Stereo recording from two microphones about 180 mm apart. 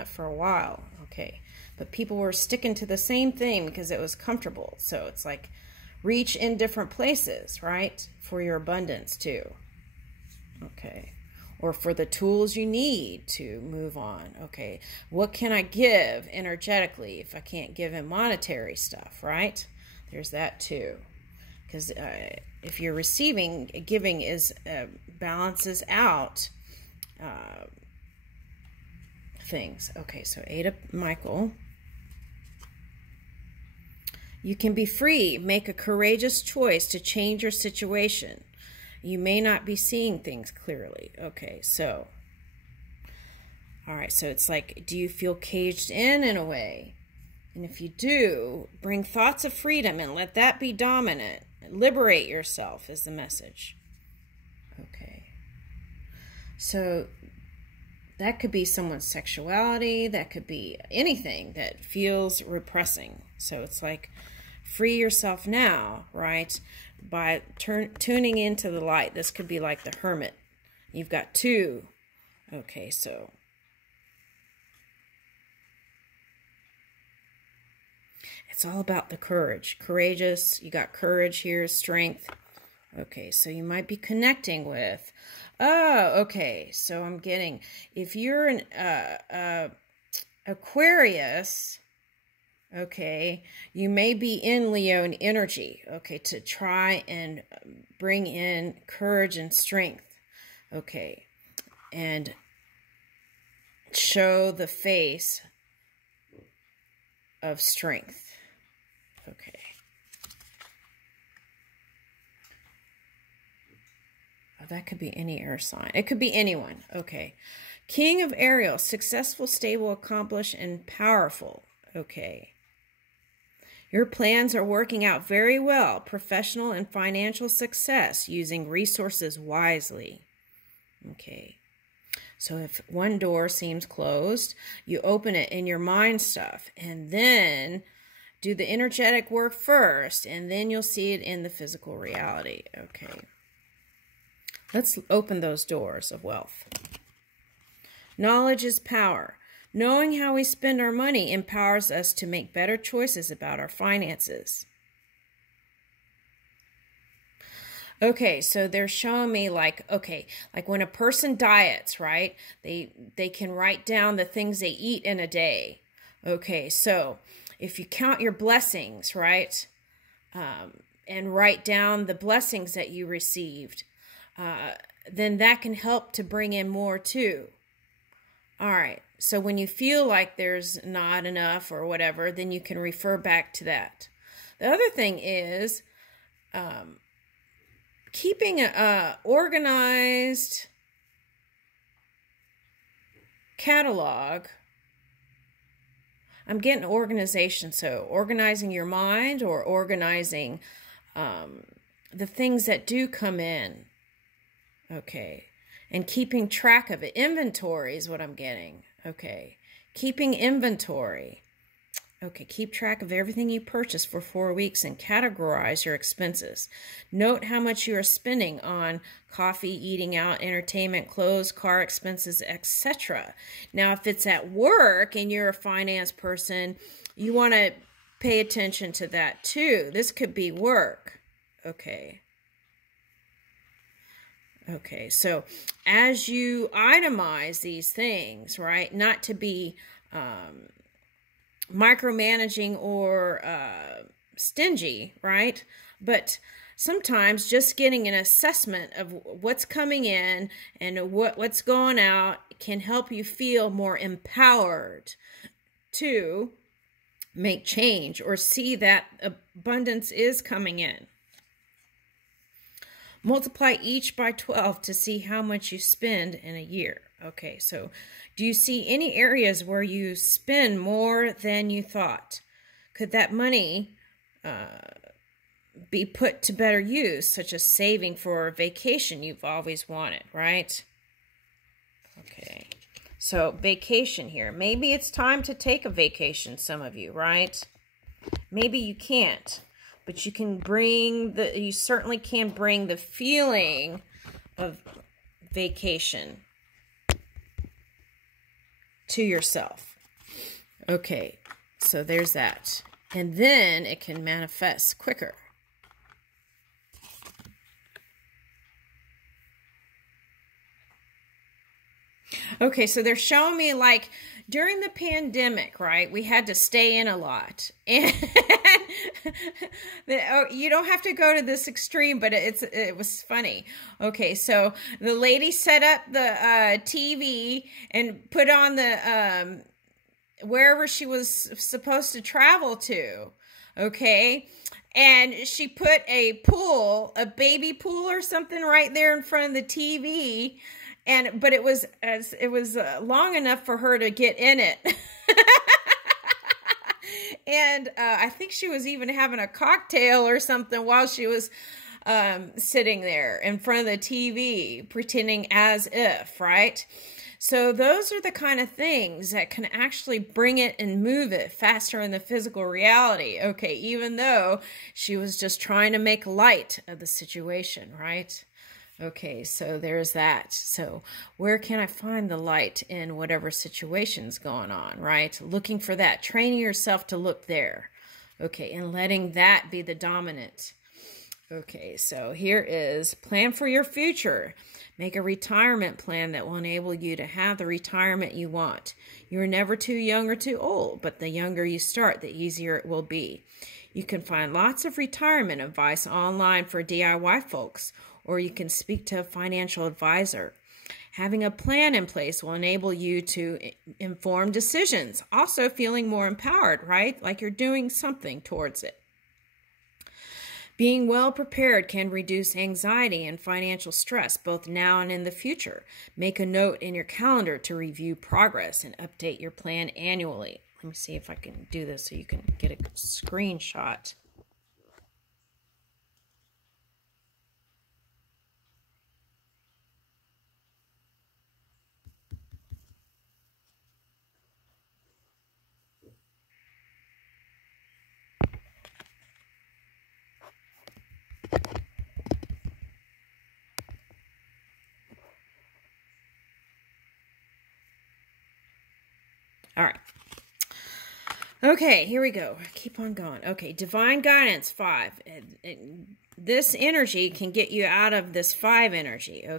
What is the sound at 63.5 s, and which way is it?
Speech, 45° right (ahead or behind).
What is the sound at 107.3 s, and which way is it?
Speech, 55° right (ahead or behind).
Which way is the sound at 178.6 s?
50° right (ahead or behind).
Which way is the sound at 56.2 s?
55° right (ahead or behind).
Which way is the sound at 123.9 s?
55° right (ahead or behind).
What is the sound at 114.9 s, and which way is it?
Speech, 45° right (ahead or behind).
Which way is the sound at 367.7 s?
60° right (ahead or behind).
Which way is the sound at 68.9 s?
50° right (ahead or behind).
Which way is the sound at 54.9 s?
60° right (ahead or behind).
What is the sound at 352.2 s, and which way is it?
A woman's voice, 50° right (ahead or behind).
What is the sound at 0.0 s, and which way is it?
Speech, 55° right (ahead or behind).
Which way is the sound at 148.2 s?
55° right (ahead or behind).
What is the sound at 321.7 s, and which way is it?
A woman's voice, 55° right (ahead or behind).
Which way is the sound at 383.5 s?
50° right (ahead or behind).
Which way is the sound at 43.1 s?
40° right (ahead or behind).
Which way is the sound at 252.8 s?
60° right (ahead or behind).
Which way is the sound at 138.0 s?
50° right (ahead or behind).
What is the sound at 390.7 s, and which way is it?
Speech, 60° right (ahead or behind).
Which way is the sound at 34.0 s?
55° right (ahead or behind).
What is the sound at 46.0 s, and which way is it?
A woman's voice, 50° right (ahead or behind).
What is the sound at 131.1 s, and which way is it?
Speech, 55° right (ahead or behind).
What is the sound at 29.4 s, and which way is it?
A woman's voice, 60° right (ahead or behind).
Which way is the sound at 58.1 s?
55° right (ahead or behind).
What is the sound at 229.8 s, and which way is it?
Speech, 60° right (ahead or behind).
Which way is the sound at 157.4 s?
55° right (ahead or behind).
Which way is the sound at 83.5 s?
45° right (ahead or behind).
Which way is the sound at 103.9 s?
55° right (ahead or behind).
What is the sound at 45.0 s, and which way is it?
Speech, 45° right (ahead or behind).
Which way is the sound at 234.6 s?
60° right (ahead or behind).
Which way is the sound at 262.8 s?
60° right (ahead or behind).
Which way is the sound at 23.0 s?
60° right (ahead or behind).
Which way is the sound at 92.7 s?
60° right (ahead or behind).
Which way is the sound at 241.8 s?
60° right (ahead or behind).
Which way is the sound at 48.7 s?
40° right (ahead or behind).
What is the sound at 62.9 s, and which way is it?
Speech, 75° right (ahead or behind).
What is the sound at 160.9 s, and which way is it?
Speech, 50° right (ahead or behind).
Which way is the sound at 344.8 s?
50° right (ahead or behind).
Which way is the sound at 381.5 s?
50° right (ahead or behind).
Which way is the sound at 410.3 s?
55° right (ahead or behind).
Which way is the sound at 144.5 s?
55° right (ahead or behind).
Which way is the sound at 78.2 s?
45° right (ahead or behind).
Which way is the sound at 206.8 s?
50° right (ahead or behind).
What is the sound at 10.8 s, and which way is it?
Speech, 60° right (ahead or behind).